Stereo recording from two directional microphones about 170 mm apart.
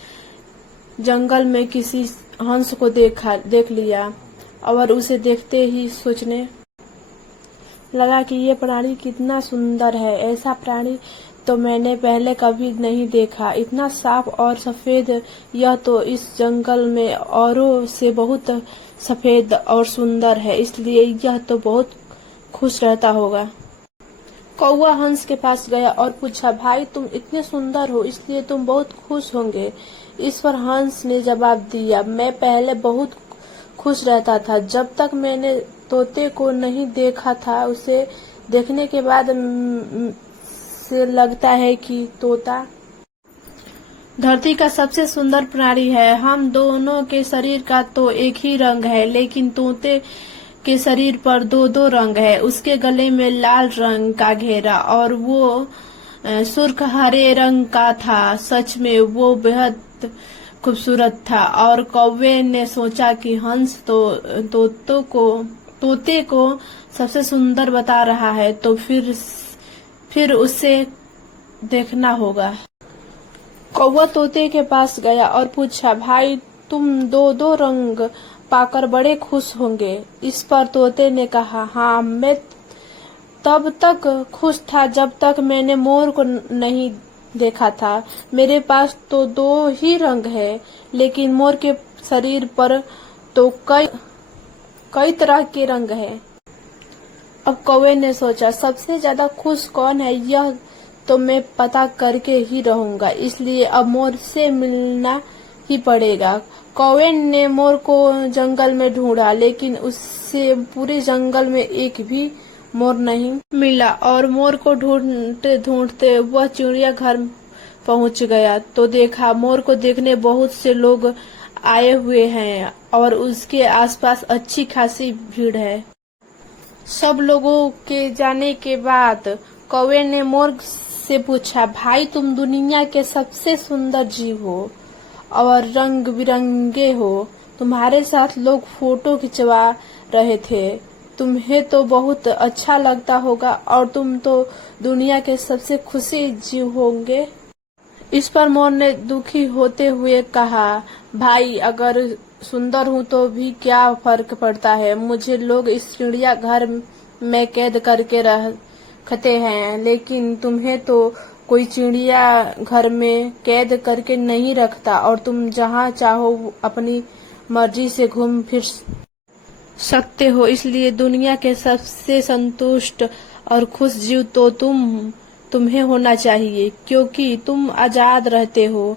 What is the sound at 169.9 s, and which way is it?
A woman's voice, 55° left (ahead or behind).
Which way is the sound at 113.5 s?
50° left (ahead or behind).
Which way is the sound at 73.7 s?
40° left (ahead or behind).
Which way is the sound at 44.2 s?
45° left (ahead or behind).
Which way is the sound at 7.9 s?
35° left (ahead or behind).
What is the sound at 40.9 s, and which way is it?
A woman's voice, 25° left (ahead or behind).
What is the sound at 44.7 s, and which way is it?
A woman's voice, 40° left (ahead or behind).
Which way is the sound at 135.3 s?
30° left (ahead or behind).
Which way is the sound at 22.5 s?
30° left (ahead or behind).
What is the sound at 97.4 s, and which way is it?
A woman's voice, 40° left (ahead or behind).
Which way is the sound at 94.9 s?
25° left (ahead or behind).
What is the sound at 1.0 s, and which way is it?
Speech, 40° left (ahead or behind).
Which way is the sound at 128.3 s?
Centre (ahead or behind).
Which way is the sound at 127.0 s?
45° left (ahead or behind).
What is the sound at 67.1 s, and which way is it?
Speech, 35° left (ahead or behind).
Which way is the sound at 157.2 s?
35° left (ahead or behind).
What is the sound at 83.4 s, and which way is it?
A woman's voice, 30° left (ahead or behind).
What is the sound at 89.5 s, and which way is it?
A woman's voice, 25° left (ahead or behind).